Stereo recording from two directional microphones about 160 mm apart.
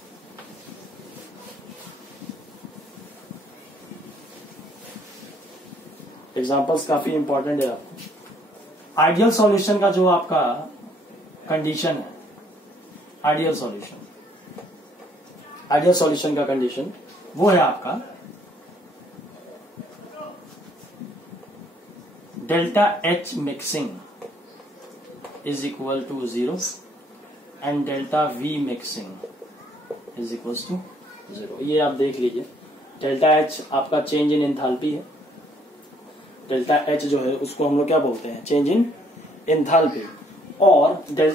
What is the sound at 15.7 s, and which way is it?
A man's voice, 25° left (ahead or behind).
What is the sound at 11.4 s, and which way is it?
A man's voice, 20° left (ahead or behind).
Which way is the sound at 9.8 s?
20° left (ahead or behind).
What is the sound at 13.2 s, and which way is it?
A man's voice, 15° left (ahead or behind).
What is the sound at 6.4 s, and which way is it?
A man's voice, 30° left (ahead or behind).